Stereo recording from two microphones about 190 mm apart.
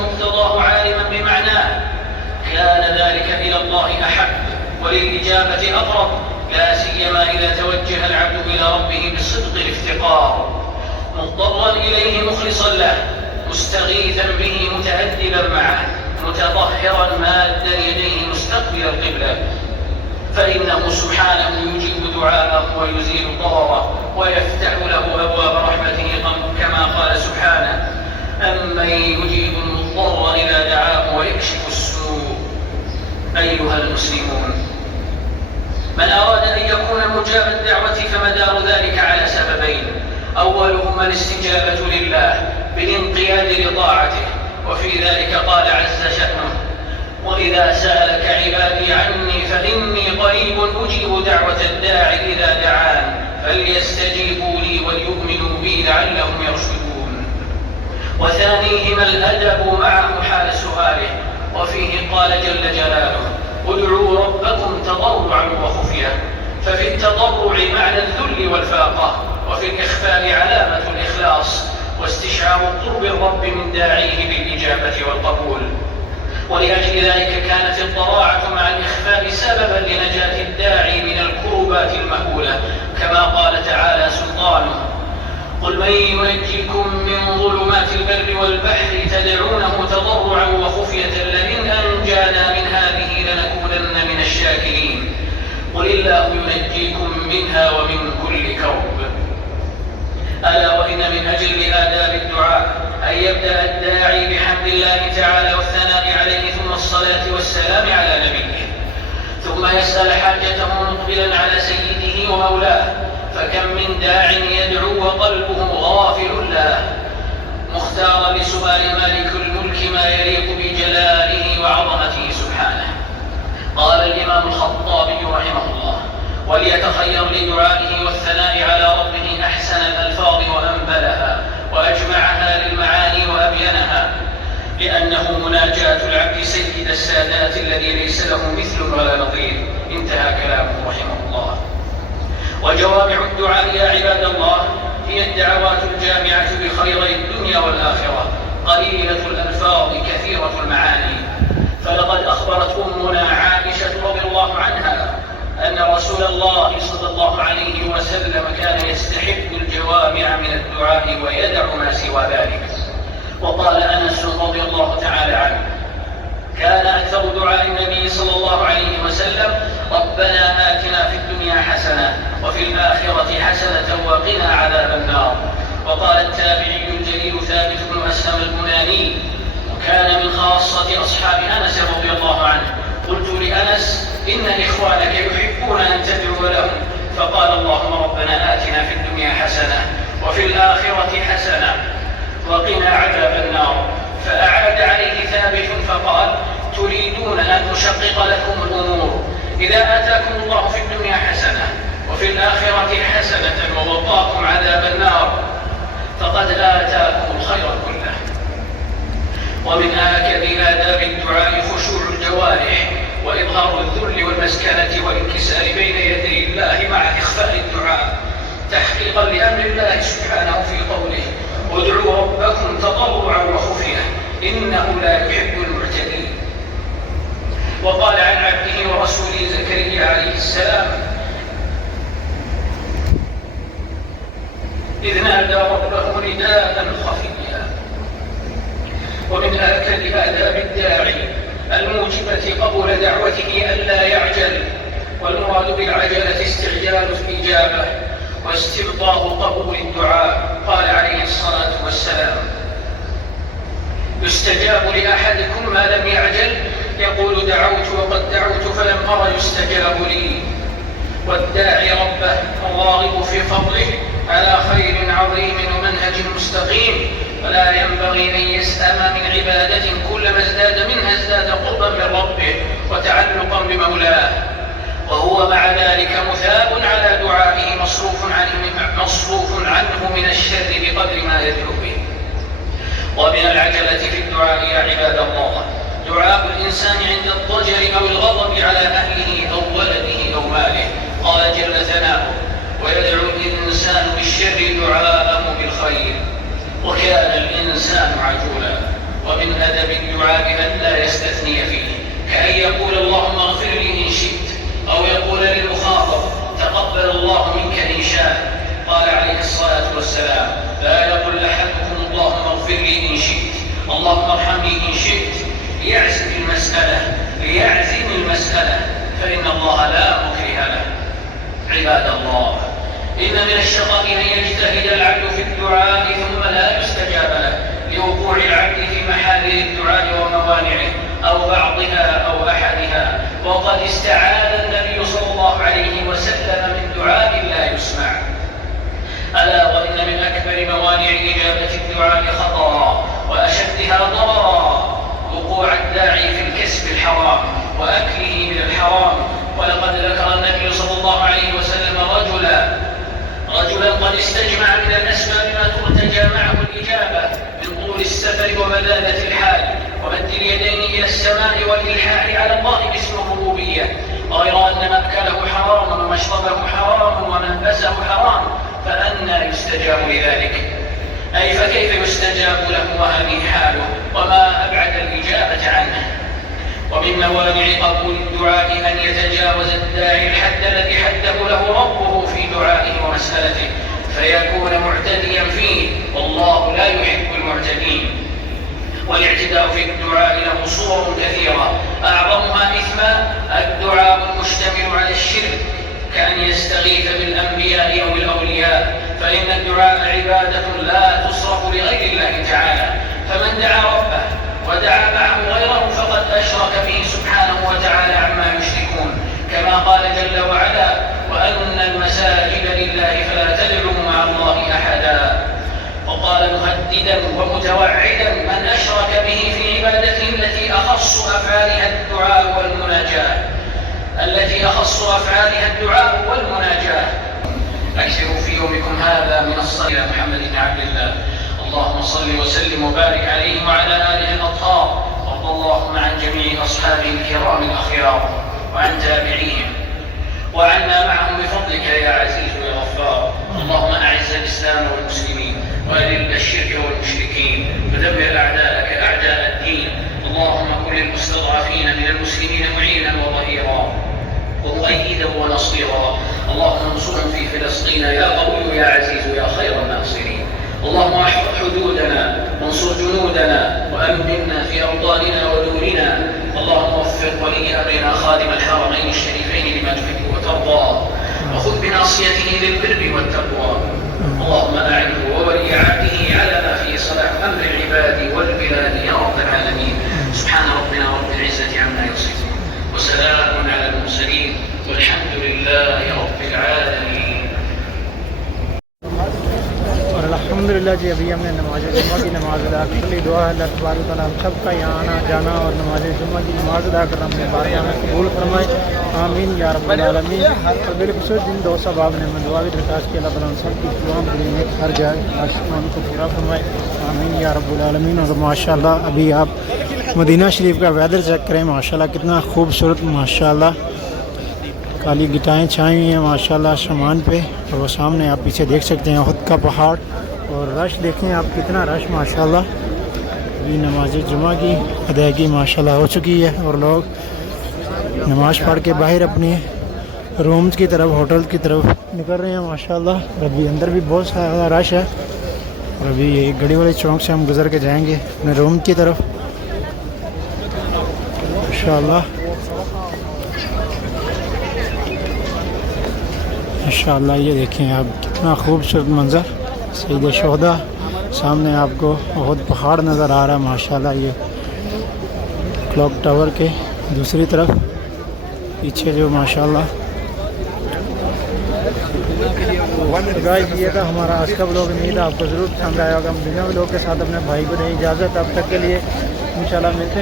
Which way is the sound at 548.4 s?
30° left (ahead or behind).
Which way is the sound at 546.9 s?
40° left (ahead or behind).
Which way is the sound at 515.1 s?
25° left (ahead or behind).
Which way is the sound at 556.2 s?
25° left (ahead or behind).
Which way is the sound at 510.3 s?
35° left (ahead or behind).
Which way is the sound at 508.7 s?
20° left (ahead or behind).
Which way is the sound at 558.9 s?
35° left (ahead or behind).